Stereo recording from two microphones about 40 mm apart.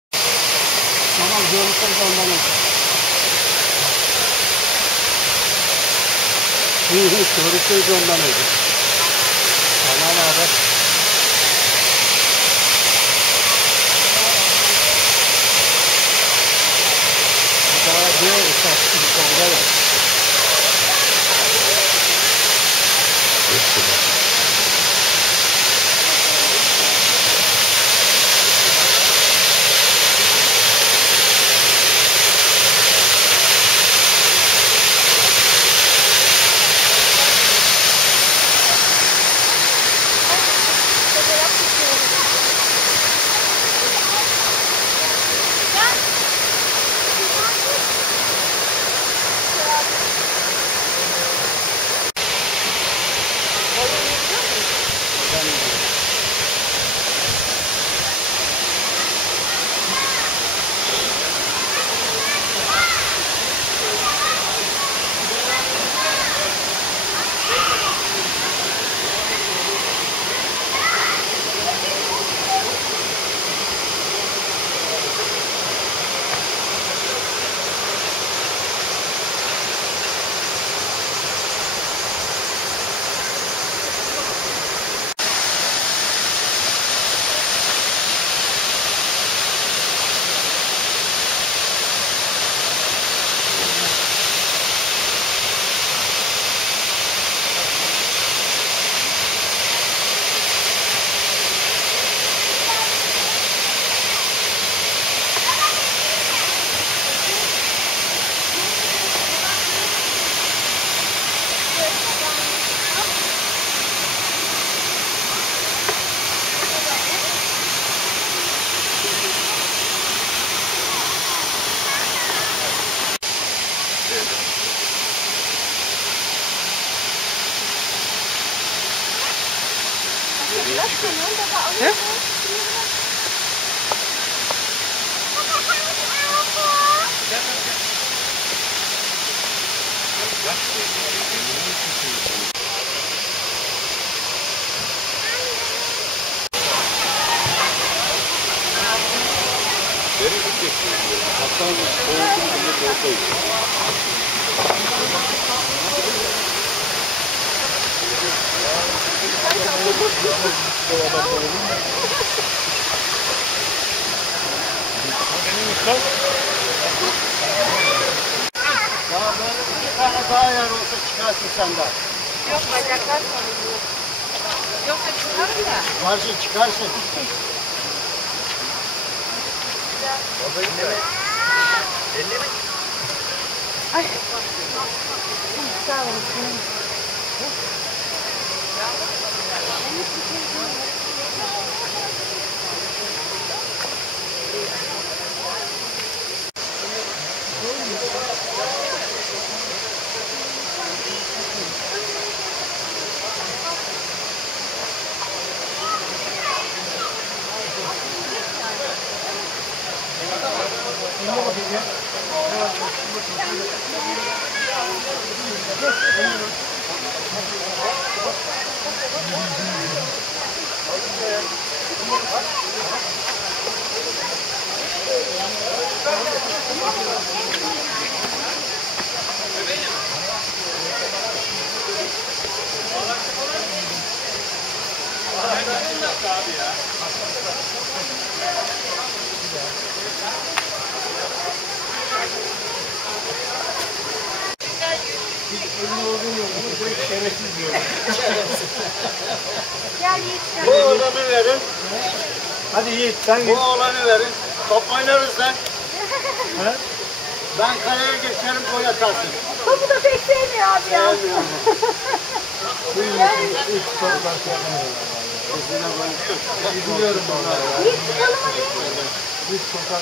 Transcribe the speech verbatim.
Tamam, görüntüleri de ondan olsun. İyi, iyi, görüntüleri de ondan olsun. Tamam abi. Bu da bir saçlı bir konuda var. Hepsi de. He? Hatta soğukun bile soğukta daha böyle bir tane daha yer olsa çıkarsın senden. Yok, bacaklar sorun. Yoksa çıkarım da. Varsın, çıkarsın. elli mi? Ay. Sağ olun. Bu oğlanı verin. Hadi Yiğit sen git. Bu oğlanı verin. Top oynarız lan. Ben kaleye geçerim, gol atarsın. Topu da pek sevmiyor abi ya. Sevmiyor. Üç toplar yapmıyor. Biliyorum bunları. Yiğit çıkalım hadi. Üç toplar.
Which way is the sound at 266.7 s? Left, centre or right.
Centre.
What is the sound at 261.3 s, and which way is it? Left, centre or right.
Speech, centre.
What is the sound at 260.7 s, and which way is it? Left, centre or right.
Speech, centre.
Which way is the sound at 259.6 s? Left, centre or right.
Centre.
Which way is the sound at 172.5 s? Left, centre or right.
Centre.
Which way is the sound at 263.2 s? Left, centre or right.
Centre.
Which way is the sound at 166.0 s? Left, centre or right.
Centre.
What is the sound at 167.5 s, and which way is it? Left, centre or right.
Waterfall, centre.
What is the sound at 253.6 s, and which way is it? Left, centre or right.
Speech, centre.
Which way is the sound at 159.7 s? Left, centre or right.
Centre.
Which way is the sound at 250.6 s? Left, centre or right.
Centre.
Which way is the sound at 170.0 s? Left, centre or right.
Centre.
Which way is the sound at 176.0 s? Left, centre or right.
Centre.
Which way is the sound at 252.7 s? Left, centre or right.
Right.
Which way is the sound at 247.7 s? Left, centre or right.
Centre.